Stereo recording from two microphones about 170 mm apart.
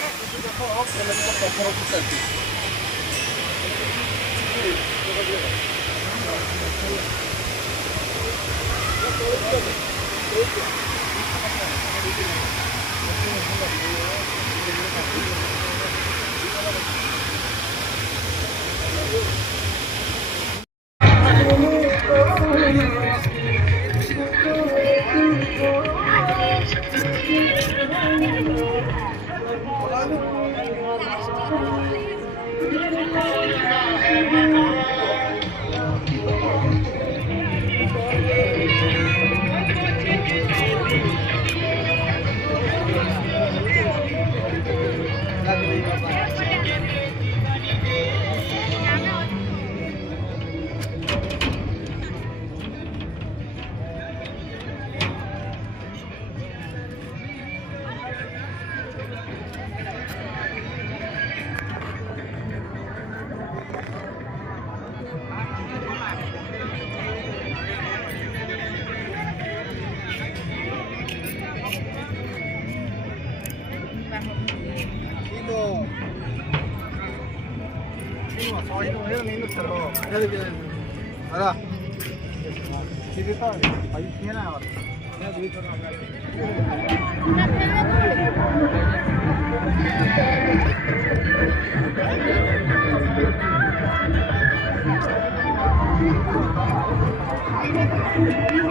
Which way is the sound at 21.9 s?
55° left (ahead or behind).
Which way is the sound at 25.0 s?
55° left (ahead or behind).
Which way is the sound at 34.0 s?
60° left (ahead or behind).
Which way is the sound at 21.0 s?
65° left (ahead or behind).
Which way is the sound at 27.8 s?
30° left (ahead or behind).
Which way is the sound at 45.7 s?
50° left (ahead or behind).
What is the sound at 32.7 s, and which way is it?
Speech, 40° left (ahead or behind).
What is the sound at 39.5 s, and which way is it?
Music, 70° left (ahead or behind).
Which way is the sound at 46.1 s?
65° left (ahead or behind).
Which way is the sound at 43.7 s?
80° left.